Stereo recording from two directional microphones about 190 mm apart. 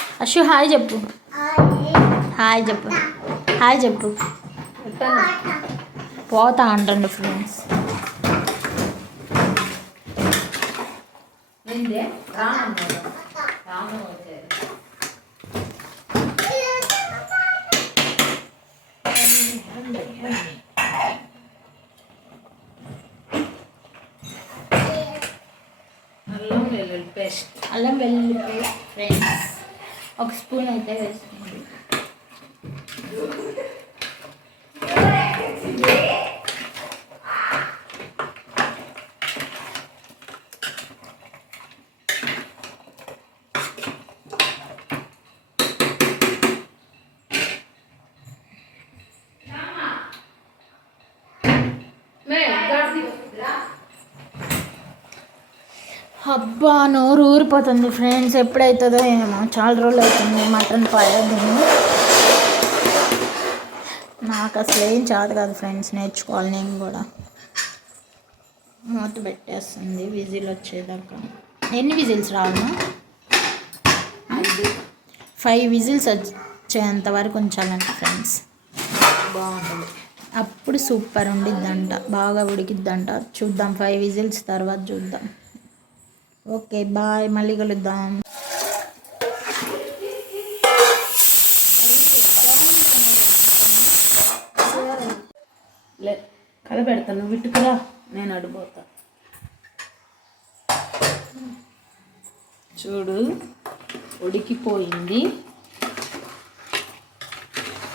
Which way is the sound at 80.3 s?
40° right (ahead or behind).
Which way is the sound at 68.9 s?
20° right (ahead or behind).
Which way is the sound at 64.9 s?
15° right (ahead or behind).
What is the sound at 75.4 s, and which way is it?
Speech, 35° right (ahead or behind).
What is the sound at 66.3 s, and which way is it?
A woman's voice, 20° right (ahead or behind).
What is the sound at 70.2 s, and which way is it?
Speech, 35° right (ahead or behind).